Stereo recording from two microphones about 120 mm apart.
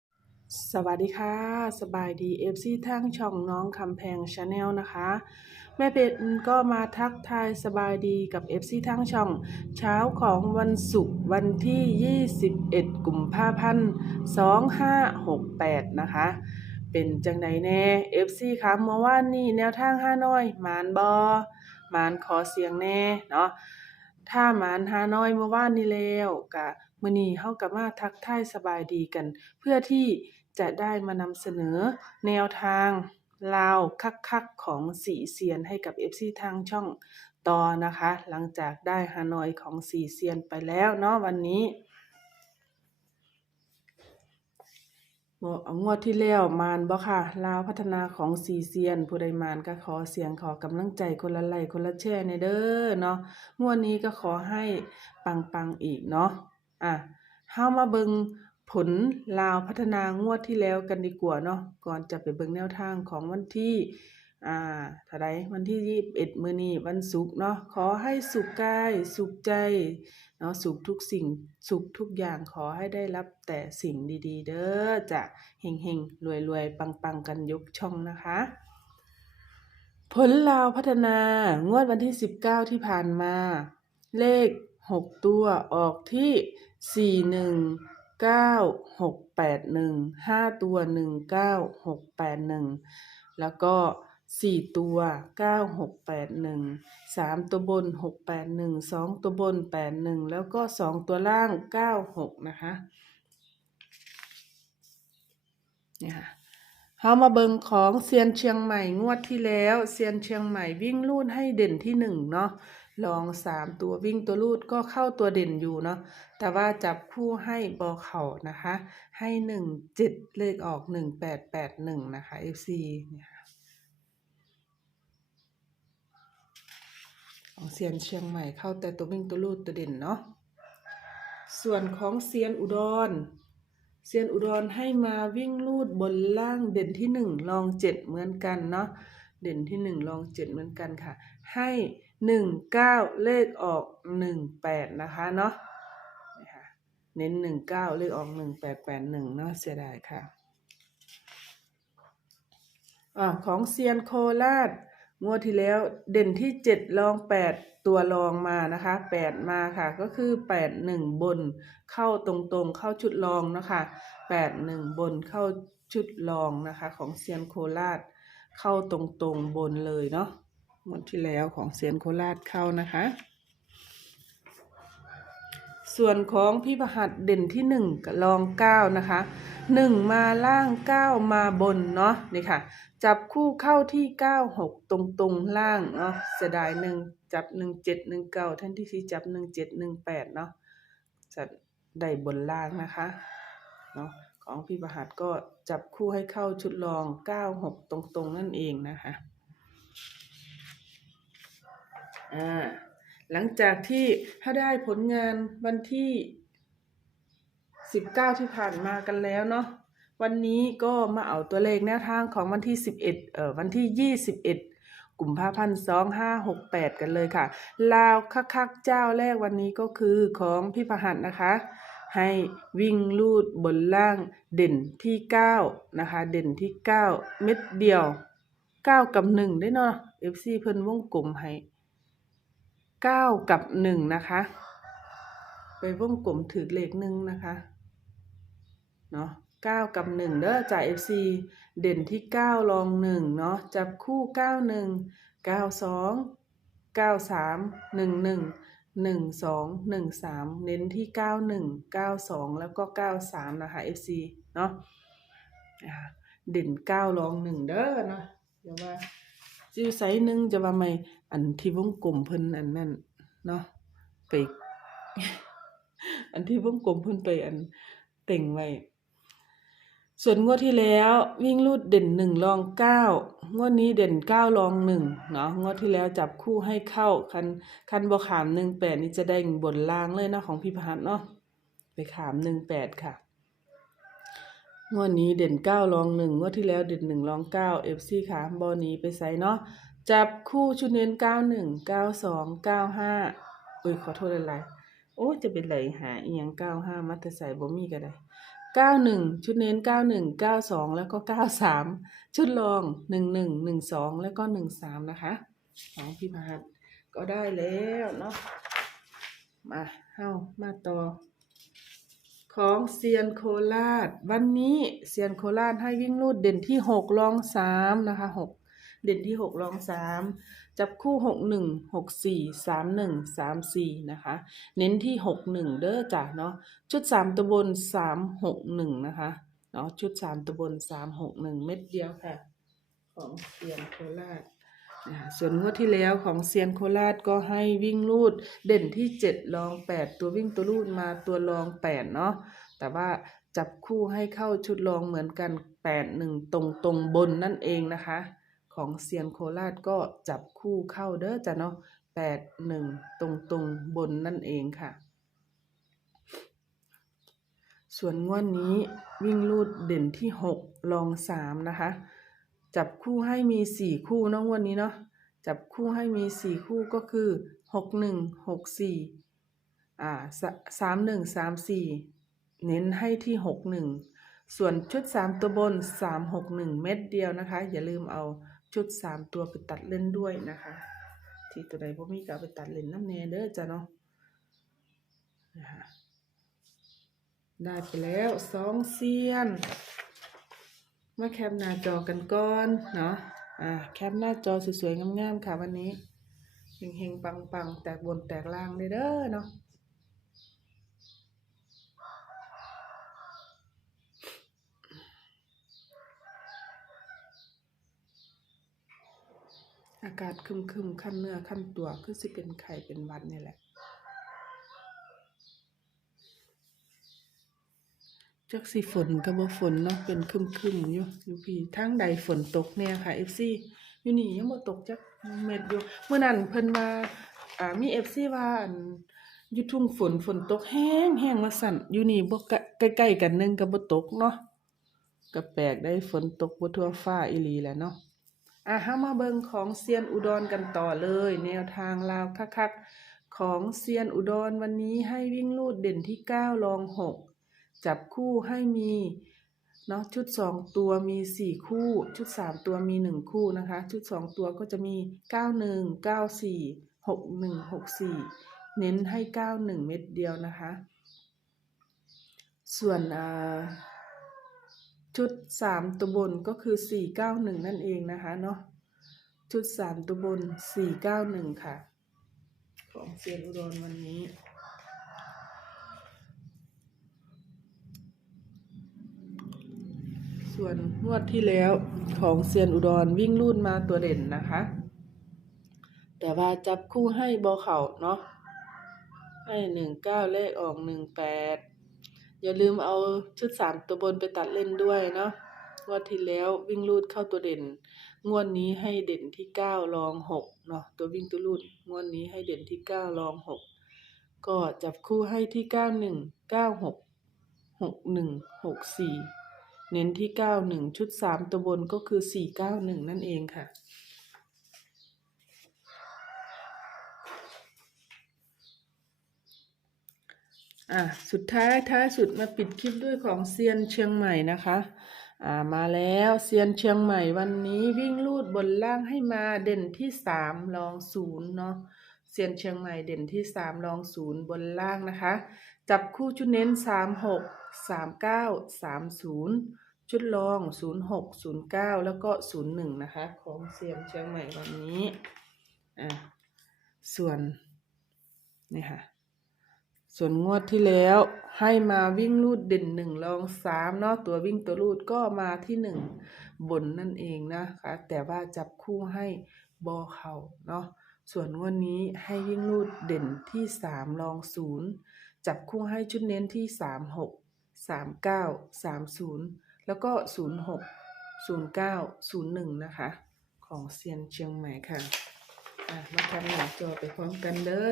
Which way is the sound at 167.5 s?
30° right (ahead or behind).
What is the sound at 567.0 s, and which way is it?
Speech, 15° right (ahead or behind).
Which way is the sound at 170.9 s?
85° right.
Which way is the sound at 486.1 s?
50° right (ahead or behind).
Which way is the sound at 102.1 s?
55° right (ahead or behind).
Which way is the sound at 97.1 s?
40° right (ahead or behind).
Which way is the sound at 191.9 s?
25° right (ahead or behind).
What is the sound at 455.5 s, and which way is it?
Speech, 35° right (ahead or behind).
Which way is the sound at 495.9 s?
45° right (ahead or behind).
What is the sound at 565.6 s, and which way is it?
Speech, 20° right (ahead or behind).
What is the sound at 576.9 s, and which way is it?
Speech, centre (ahead or behind).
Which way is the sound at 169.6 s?
40° right (ahead or behind).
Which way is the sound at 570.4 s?
Centre (ahead or behind).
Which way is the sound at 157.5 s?
Centre (ahead or behind).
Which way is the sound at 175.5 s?
90° right.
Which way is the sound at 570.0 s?
25° right (ahead or behind).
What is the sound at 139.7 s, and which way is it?
Speech, 20° right (ahead or behind).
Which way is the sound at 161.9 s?
25° right (ahead or behind).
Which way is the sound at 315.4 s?
25° right (ahead or behind).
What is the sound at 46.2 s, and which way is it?
Speech, 30° right (ahead or behind).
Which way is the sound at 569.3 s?
25° right (ahead or behind).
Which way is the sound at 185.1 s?
25° right (ahead or behind).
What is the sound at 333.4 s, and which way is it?
Speech, centre (ahead or behind).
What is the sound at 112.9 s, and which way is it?
Speech, 25° right (ahead or behind).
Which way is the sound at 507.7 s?
45° right (ahead or behind).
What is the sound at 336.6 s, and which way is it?
Speech, 80° right.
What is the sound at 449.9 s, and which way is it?
Speech, 15° right (ahead or behind).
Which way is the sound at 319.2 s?
30° right (ahead or behind).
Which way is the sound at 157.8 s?
25° right (ahead or behind).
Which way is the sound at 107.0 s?
50° right (ahead or behind).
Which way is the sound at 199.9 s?
Centre (ahead or behind).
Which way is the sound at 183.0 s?
25° right (ahead or behind).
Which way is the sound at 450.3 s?
25° right (ahead or behind).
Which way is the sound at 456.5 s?
30° right (ahead or behind).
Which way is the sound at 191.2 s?
25° right (ahead or behind).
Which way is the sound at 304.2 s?
40° right (ahead or behind).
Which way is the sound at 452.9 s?
25° right (ahead or behind).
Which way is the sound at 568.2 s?
25° right (ahead or behind).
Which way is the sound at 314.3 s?
55° right (ahead or behind).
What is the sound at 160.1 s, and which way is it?
A woman's voice, 35° right (ahead or behind).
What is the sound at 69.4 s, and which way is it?
Speech, 30° right (ahead or behind).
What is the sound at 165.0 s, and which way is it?
Speech, 25° right (ahead or behind).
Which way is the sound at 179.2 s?
Centre (ahead or behind).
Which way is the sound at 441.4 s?
25° right (ahead or behind).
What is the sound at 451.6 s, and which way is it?
Speech, centre (ahead or behind).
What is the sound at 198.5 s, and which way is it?
Speech, 60° right (ahead or behind).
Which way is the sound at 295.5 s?
45° right (ahead or behind).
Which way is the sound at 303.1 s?
45° right (ahead or behind).